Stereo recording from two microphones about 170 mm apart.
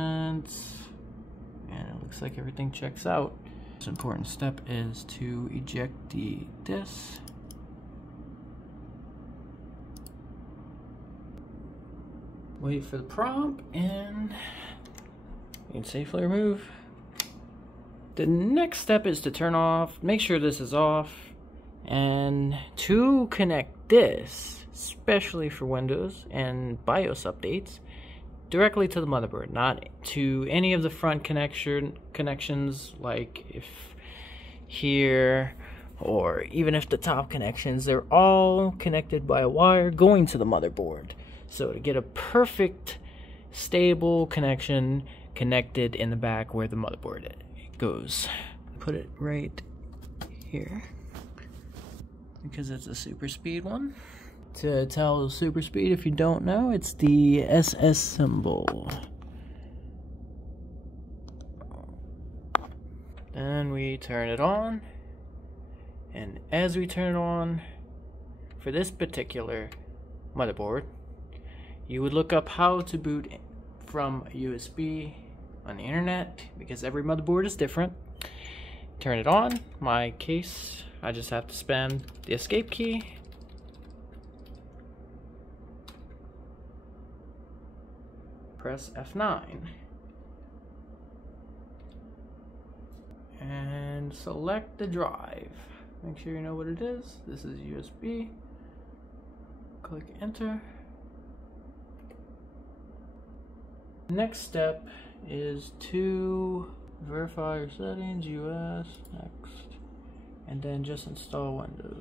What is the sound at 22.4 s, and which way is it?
Speech, 30° right (ahead or behind).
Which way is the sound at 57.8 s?
30° left (ahead or behind).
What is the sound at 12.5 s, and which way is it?
Speech, centre (ahead or behind).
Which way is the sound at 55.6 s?
85° left.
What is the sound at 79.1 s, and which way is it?
Speech, centre (ahead or behind).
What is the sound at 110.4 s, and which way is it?
Speech, 10° left (ahead or behind).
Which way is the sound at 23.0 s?
10° right (ahead or behind).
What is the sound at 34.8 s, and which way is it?
Speech, centre (ahead or behind).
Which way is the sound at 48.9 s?
Centre (ahead or behind).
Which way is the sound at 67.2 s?
5° right (ahead or behind).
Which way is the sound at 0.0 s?
5° left (ahead or behind).